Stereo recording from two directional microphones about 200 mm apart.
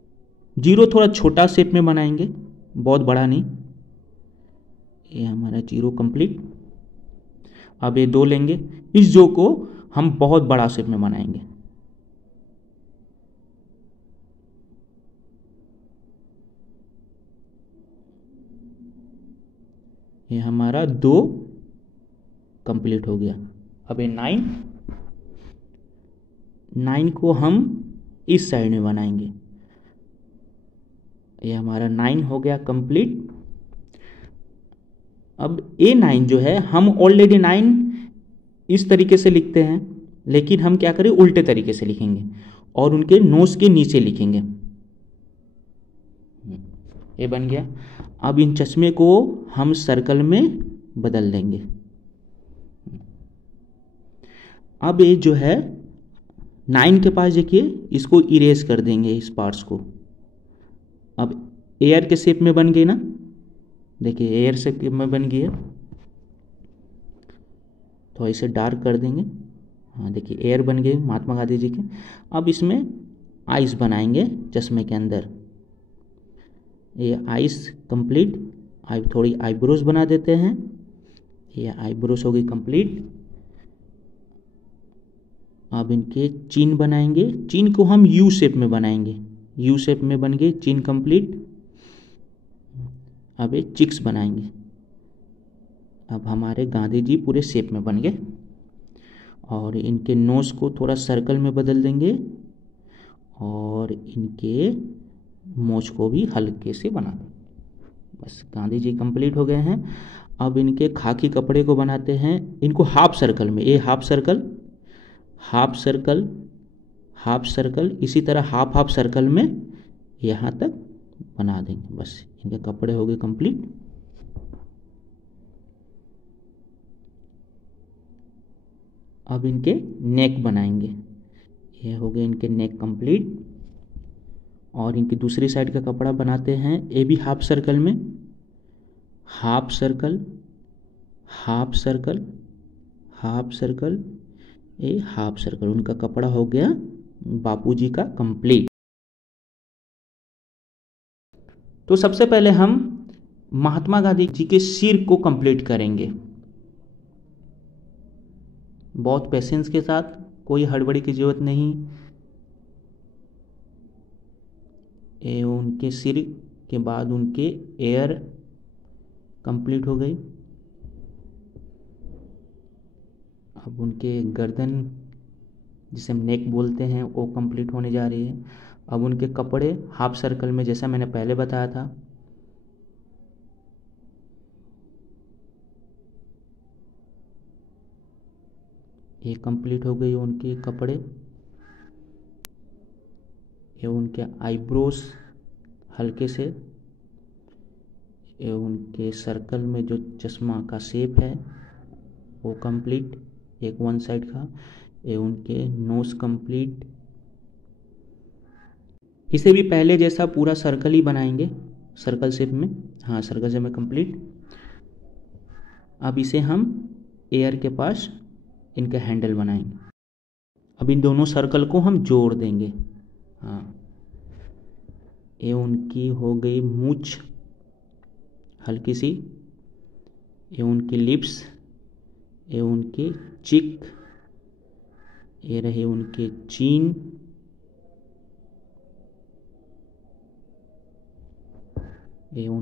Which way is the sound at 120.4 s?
20° left (ahead or behind).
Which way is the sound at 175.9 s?
15° left (ahead or behind).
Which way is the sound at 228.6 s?
20° left (ahead or behind).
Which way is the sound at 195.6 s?
20° left (ahead or behind).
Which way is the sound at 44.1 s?
15° left (ahead or behind).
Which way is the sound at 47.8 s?
10° left (ahead or behind).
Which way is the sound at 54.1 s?
10° left (ahead or behind).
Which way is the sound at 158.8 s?
20° left (ahead or behind).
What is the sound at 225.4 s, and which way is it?
A man's voice, 15° left (ahead or behind).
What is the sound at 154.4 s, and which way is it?
A man's voice, 20° left (ahead or behind).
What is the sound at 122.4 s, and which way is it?
Speech, 20° left (ahead or behind).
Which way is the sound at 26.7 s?
10° left (ahead or behind).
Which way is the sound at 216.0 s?
15° left (ahead or behind).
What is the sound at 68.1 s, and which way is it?
Speech, 15° left (ahead or behind).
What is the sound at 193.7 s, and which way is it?
A man's voice, 15° left (ahead or behind).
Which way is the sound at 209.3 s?
15° left (ahead or behind).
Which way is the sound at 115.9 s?
30° left (ahead or behind).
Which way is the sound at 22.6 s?
20° left (ahead or behind).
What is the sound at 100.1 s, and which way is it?
A man's voice, 15° left (ahead or behind).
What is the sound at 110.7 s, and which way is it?
Speech, 20° left (ahead or behind).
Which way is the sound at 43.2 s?
15° left (ahead or behind).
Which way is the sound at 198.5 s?
15° left (ahead or behind).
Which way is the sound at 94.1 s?
15° left (ahead or behind).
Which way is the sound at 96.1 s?
15° left (ahead or behind).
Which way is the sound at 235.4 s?
20° left (ahead or behind).